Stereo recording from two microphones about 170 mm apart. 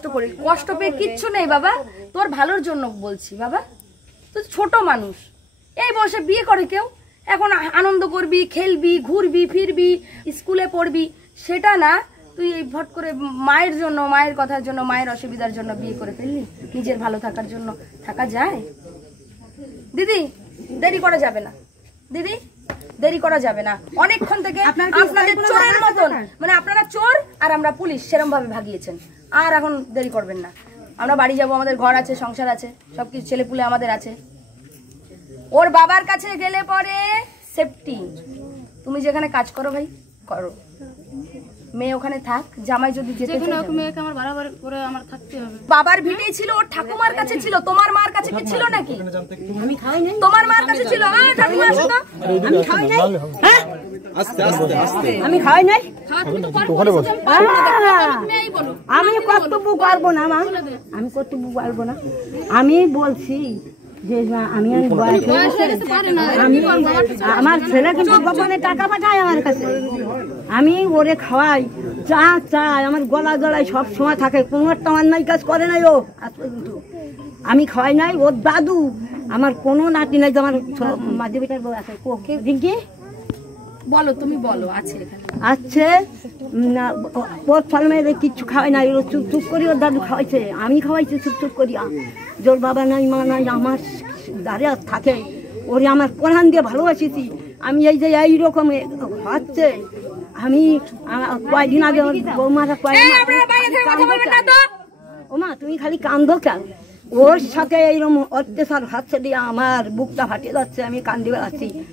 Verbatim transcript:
করি, কষ্ট পেয়ে কিচ্ছু নেই বাবা, তোর ভালোর জন্য বলছি বাবা। তুই ছোট মানুষ, এই বয়সে বিয়ে করে কেউ? এখন আনন্দ করবি, খেলবি, ঘুরবি, ফিরবি, স্কুলে পড়বি, সেটা না তুই এই ভট করে মায়ের জন্য, মায়ের কথার জন্য, মায়ের অসুবিধার জন্য বিয়ে করে ফেললি। নিজের ভালো থাকার জন্য থাকা যায়? দিদি দেরি করা যাবে না, দিদি দেরি করা যাবে না। অনেকক্ষণ থেকে আপনাদের চোরের মতন, মানে আপনারা চোর আর আমরা পুলিশ, সেরকম ভাবে ভাগিয়েছেন। আর এখন দেরি করবেন না, আমরা বাড়ি যাব, আমাদের ঘর আছে, সংসার আছে, সবকিছু ছেলেপুলে আমাদের আছে। ওর বাবার কাছে গেলে পরে সেফটি। তুমি যেখানে কাজ করো ভাই করো, মেয়ে ওখানে থাক, জামাই যদি যেতে মেয়েকে আমার বারবার করে আমার থাকতে হবে। বাবার ভিটেই ছিল, ওর ঠাকুমার কাছে ছিল, তোমার মার কাছে কি ছিল নাকি? আমি খাই নাই, তোমার মার কাছে ছিল। হ্যাঁ ঠাকুমা আসো তো, আমি খাই নাই। হ্যাঁ আস্তে আস্তে আস্তে আমি খাই নাই। তুমি তো পারবো না, আমি কর্তব্য করব না মা, আমি কর্তব্য করব না। আমি বলছি যে আমি আমার ছেলে কিন্তু গোপনে টাকা পাঠায় আমার কাছে, আমি ওরে খাওয়াই, চা চাই, আমার গলা জড়াই সব সময় থাকে, কোনো একটা অন্যায় কাজ করে নাই ও আজ পর্যন্ত। আমি খাওয়াই নাই, ওর দাদু, আমার কোনো নাতি নাই। আমার মাধ্যমিকের বউ আছে, ওকে রিঙ্কি বলো, তুমি বলো আছে আছে ওর ফল মেয়েদের কিচ্ছু খাওয়াই নাই, ও চুপ চুপ করি ওর দাদু খাওয়াইছে, আমি খাওয়াইছি চুপ চুপ করিয়া। জোর বাবা নাই মা নাই, আমার দাঁড়িয়ে থাকে, ওরে আমার কোরআন দিয়ে ভালোবাসিছি। আমি এই যে এইরকম হচ্ছে, আমি কয়দিন আগে বৌমারা ও মা তুমি খালি কান্দো কেন? ওর সাথে এইরকম অত্যাচার হচ্ছে দিয়ে আমার বুকটা ফাটিয়ে যাচ্ছে, আমি কান্দি বেড়াচ্ছি।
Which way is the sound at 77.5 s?
5° right (ahead or behind).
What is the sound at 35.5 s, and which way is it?
A woman's voice, 15° right (ahead or behind).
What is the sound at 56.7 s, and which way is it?
A woman's voice, 20° right (ahead or behind).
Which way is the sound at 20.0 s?
10° right (ahead or behind).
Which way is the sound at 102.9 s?
65° left (ahead or behind).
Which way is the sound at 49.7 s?
70° right (ahead or behind).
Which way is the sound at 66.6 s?
70° left (ahead or behind).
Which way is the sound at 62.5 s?
5° right (ahead or behind).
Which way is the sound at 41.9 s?
5° right (ahead or behind).